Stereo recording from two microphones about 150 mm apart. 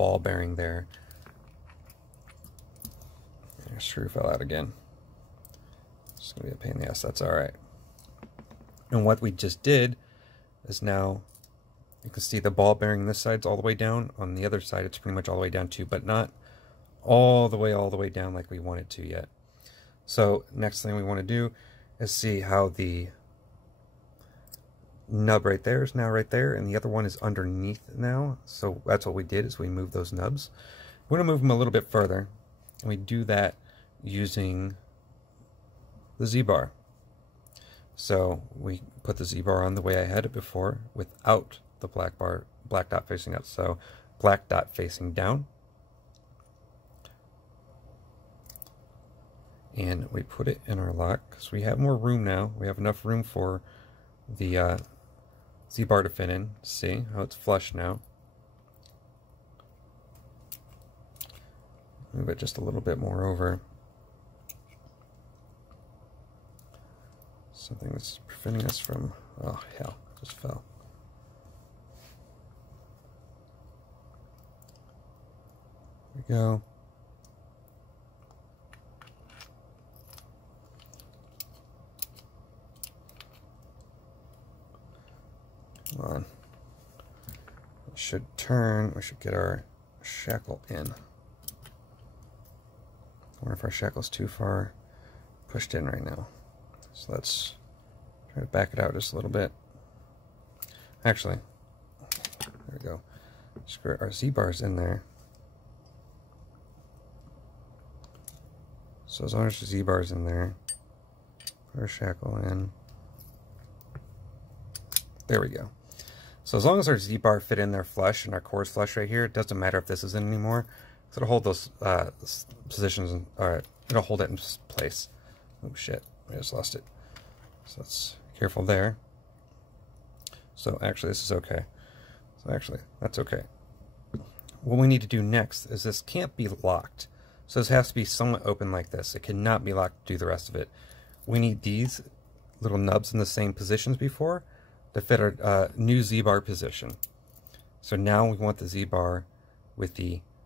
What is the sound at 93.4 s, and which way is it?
Speech, 25° left (ahead or behind).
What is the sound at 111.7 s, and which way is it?
Speech, 25° left (ahead or behind).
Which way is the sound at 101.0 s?
30° left (ahead or behind).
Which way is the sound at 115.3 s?
30° left (ahead or behind).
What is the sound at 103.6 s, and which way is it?
Speech, 35° left (ahead or behind).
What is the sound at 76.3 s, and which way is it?
Speech, 35° left (ahead or behind).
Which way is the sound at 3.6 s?
40° left (ahead or behind).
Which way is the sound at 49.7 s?
35° left (ahead or behind).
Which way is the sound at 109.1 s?
25° left (ahead or behind).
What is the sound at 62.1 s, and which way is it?
Speech, 35° left (ahead or behind).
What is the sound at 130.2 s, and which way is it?
Speech, 40° left (ahead or behind).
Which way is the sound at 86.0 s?
40° left (ahead or behind).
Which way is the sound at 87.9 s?
25° left (ahead or behind).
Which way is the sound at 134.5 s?
35° left (ahead or behind).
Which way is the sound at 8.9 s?
40° left (ahead or behind).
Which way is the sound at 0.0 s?
30° left (ahead or behind).